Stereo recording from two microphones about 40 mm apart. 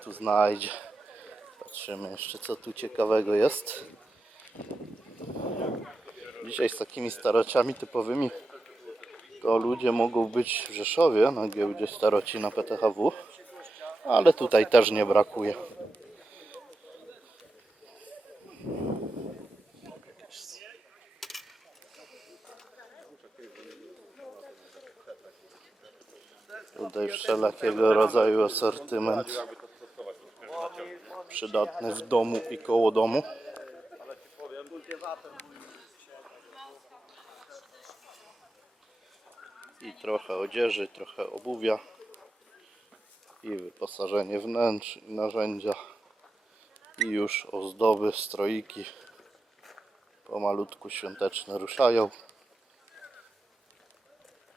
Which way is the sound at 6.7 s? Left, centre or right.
Right.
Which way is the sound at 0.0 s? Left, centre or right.
Right.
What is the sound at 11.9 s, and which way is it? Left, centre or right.
Speech, right.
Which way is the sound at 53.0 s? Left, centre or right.
Centre.